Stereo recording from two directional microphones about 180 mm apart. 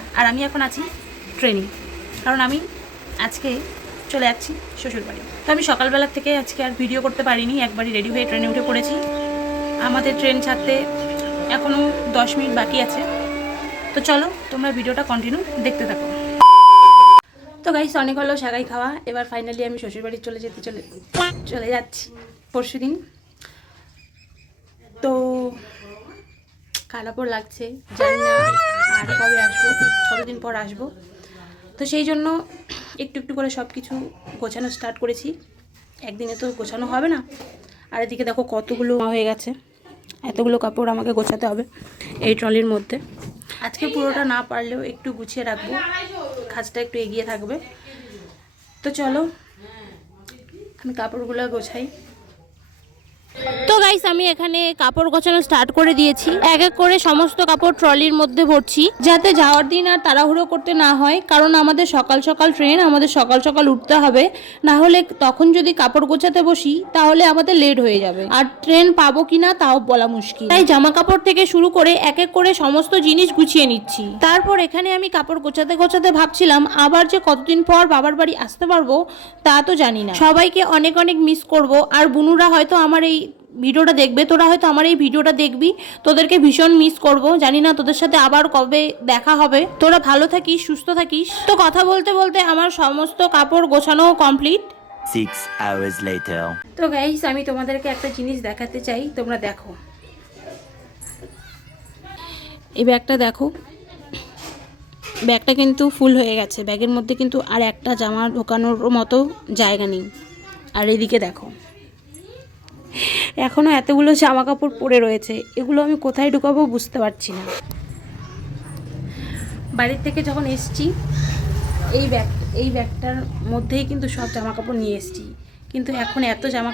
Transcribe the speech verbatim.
আর আমি এখন আছি ট্রেনে, কারণ আমি আজকে চলে যাচ্ছি শ্বশুরবাড়ি। তো আমি সকালবেলা থেকে আজকে আর ভিডিও করতে পারিনি, একবারই রেডি হয়ে ট্রেনে উঠে পড়েছি। আমাদের ট্রেন ছাড়তে এখনও দশ মিনিট বাকি আছে, তো চলো তোমরা ভিডিওটা কন্টিনিউ দেখতে থাকো। তো গাইস, অনেক হলো সাগাই খাওয়া, এবার ফাইনালি আমি শ্বশুরবাড়ি চলে যেতে চলে চলে যাচ্ছি পরশু দিন। তো খারাপও লাগছে, জানি না আর কবে আসবো, কতদিন পর আসবো। তো সেই জন্য একটু একটু করে সব কিছু গোছানো স্টার্ট করেছি। একদিনে তো গোছানো হবে না। আর এদিকে দেখো কতগুলো হয়ে গেছে, এতগুলো কাপড় আমাকে গোছাতে হবে এই ট্রলির মধ্যে। আজকে পুরোটা না পারলেও একটু গুছিয়ে রাখবো, কাজটা একটু এগিয়ে থাকবে। তো চলো আমি কাপড়গুলো গোছাই। তো গাইস, আমি এখানে কাপড় গোছানো স্টার্ট করে দিয়েছি। এক এক করে সমস্ত কাপড় ট্রলির মধ্যে ভরছি, যাতে যাওয়ার দিন আর তাড়াহুড়ো করতে না হয়, কারণ আমাদের সকাল সকাল ট্রেন, আমাদের সকাল সকাল উঠতে হবে। না হলে তখন যদি কাপড় গোছাতে বসি তাহলে আমাদের লেট হয়ে যাবে, আর ট্রেন পাবো কিনা তাও বলা মুশকিল। তাই জামা কাপড় থেকে শুরু করে এক এক করে সমস্ত জিনিস গুছিয়ে নিচ্ছি। তারপর এখানে আমি কাপড় গোছাতে গোছাতে ভাবছিলাম আবার যে কতদিন পর বাবার বাড়ি আসতে পারবো তা তো জানি না। সবাইকে অনেক অনেক মিস করব, আর বুনুরা হয়তো আমার এই ভিডিওটা দেখবে, তোরা হয়তো আমার এই ভিডিওটা দেখবি, তোদেরকে ভীষণ মিস করব। জানি না তোদের সাথে আবার কবে দেখা হবে। তোরা ভালো থাকিস, সুস্থ থাকিস। তো কথা বলতে বলতে আমার সমস্ত কাপড় গোছানো কমপ্লিট। Six hours letter. তো গাইস, আমি তোমাদেরকে একটা জিনিস দেখাতে চাই, তোমরা দেখো। এই ব্যাগটা দেখো, ব্যাগটা কিন্তু ফুল হয়ে গেছে। ব্যাগের মধ্যে কিন্তু আর একটা জামা ঢোকানোর মতো জায়গা নেই। আর এদিকে দেখো, এখনও এতগুলো জামা কাপড় পরে রয়েছে, এগুলো আমি কোথায় ঢুকাবো বুঝতে পারছি না। বাড়ির থেকে যখন এসছি এই ব্যাগ এই ব্যাগটার মধ্যেই কিন্তু সব জামা কাপড় নিয়ে এসছি, কিন্তু এখন এত জামা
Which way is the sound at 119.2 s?
5° left (ahead or behind).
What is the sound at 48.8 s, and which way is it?
A woman's voice, centre (ahead or behind).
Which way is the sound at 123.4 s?
5° left (ahead or behind).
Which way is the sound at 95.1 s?
Centre (ahead or behind).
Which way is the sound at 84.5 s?
40° right (ahead or behind).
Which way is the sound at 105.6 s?
30° left (ahead or behind).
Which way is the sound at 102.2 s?
30° left (ahead or behind).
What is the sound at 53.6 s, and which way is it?
A woman's voice, 45° right (ahead or behind).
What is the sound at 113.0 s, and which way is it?
Speech, 10° left (ahead or behind).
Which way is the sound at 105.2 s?
35° left (ahead or behind).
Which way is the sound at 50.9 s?
Centre (ahead or behind).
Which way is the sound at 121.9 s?
20° right (ahead or behind).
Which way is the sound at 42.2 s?
5° left (ahead or behind).